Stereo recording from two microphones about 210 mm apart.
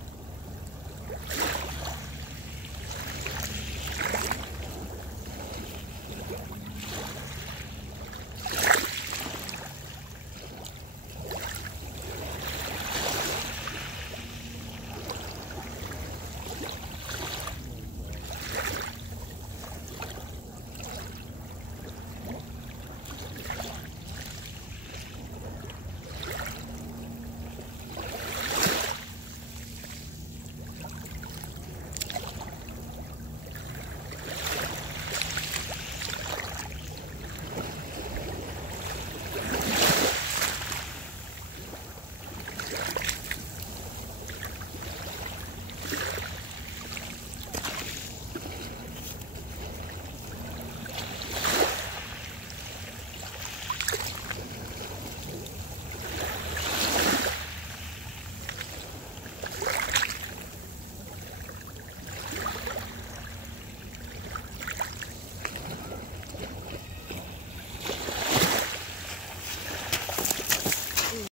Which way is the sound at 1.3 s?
65° right (ahead or behind).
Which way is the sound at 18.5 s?
60° right (ahead or behind).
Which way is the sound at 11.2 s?
45° right (ahead or behind).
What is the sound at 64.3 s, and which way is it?
Boat, 60° right (ahead or behind).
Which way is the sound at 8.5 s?
55° right (ahead or behind).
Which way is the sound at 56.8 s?
55° right (ahead or behind).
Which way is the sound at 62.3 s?
65° right (ahead or behind).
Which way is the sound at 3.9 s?
50° right (ahead or behind).